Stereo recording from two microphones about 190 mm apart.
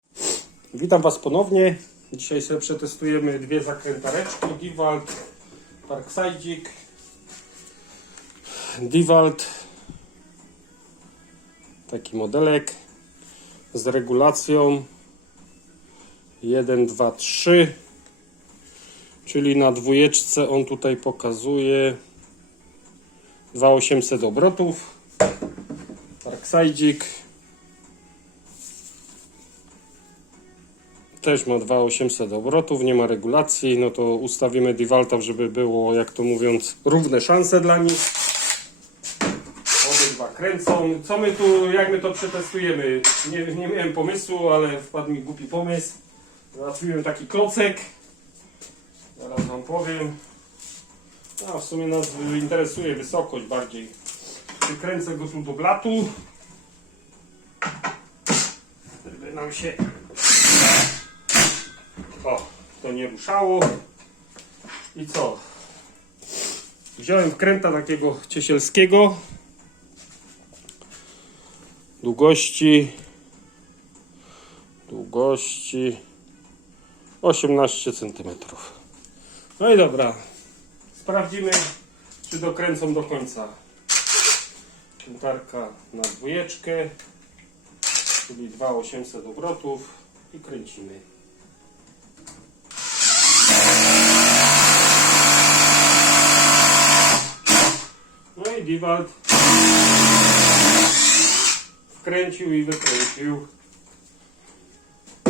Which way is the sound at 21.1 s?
40° left (ahead or behind).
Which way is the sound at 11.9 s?
35° left (ahead or behind).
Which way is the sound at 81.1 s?
35° left (ahead or behind).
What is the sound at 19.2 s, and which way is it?
Speech, 50° left (ahead or behind).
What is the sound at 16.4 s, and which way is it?
Speech, 40° left (ahead or behind).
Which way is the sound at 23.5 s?
40° left (ahead or behind).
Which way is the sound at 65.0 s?
5° left (ahead or behind).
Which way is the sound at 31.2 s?
35° left (ahead or behind).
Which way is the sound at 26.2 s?
45° left (ahead or behind).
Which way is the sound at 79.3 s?
45° left (ahead or behind).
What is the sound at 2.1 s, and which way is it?
Speech, 60° left (ahead or behind).